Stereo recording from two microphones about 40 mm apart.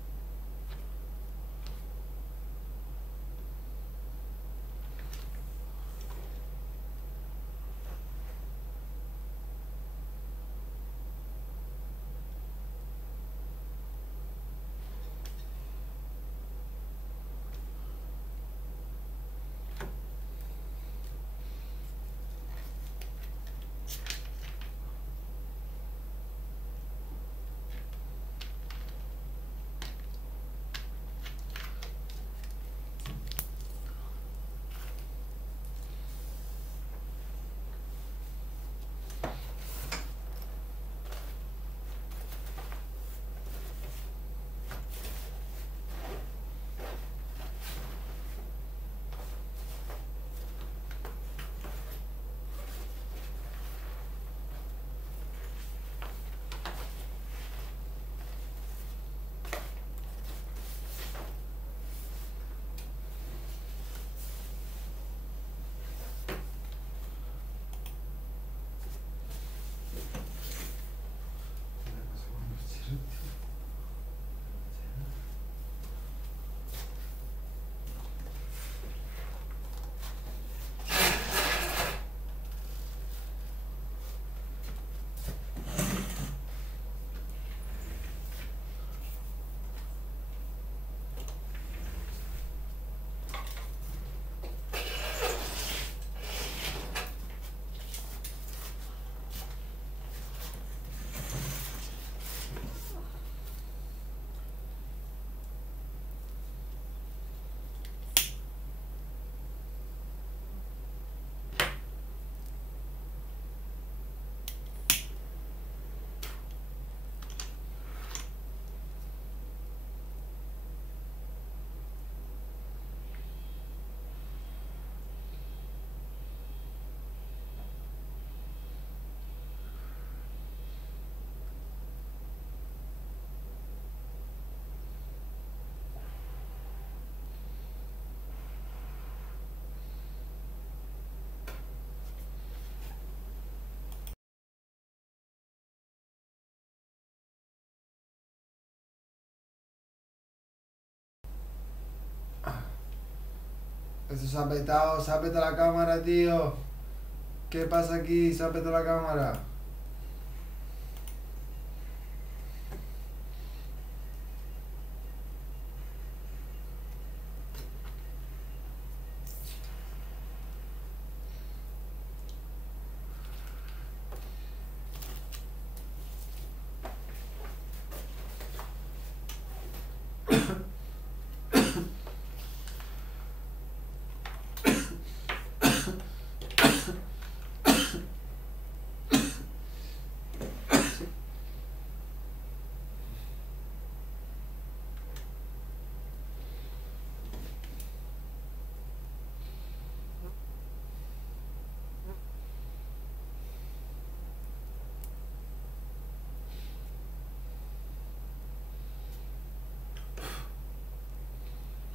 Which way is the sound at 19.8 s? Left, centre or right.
Centre.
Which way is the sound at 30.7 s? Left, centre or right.
Centre.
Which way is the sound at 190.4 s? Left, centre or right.
Right.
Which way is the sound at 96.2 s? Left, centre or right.
Right.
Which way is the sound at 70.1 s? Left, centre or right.
Centre.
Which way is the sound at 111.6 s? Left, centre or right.
Centre.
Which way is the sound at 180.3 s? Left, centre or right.
Centre.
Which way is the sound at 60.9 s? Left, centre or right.
Centre.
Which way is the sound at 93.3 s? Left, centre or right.
Right.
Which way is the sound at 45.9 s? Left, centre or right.
Centre.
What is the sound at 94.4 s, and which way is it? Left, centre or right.
Vehicle, right.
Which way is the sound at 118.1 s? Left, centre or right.
Left.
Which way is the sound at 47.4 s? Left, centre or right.
Centre.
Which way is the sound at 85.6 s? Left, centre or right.
Right.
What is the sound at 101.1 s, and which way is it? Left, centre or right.
Mechanisms, right.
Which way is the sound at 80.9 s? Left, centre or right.
Right.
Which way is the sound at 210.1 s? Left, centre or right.
Right.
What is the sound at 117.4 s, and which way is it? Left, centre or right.
Typing, left.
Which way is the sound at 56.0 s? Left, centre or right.
Centre.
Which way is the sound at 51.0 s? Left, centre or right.
Centre.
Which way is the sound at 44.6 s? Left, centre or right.
Centre.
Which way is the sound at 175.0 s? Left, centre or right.
Left.